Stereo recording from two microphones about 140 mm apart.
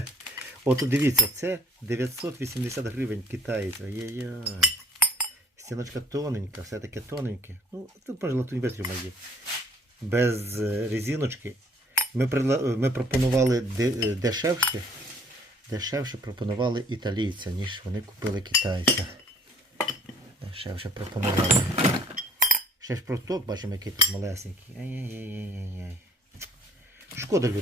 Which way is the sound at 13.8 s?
25° right (ahead or behind).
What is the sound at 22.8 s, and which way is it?
Cutlery, 25° right (ahead or behind).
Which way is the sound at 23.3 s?
25° right (ahead or behind).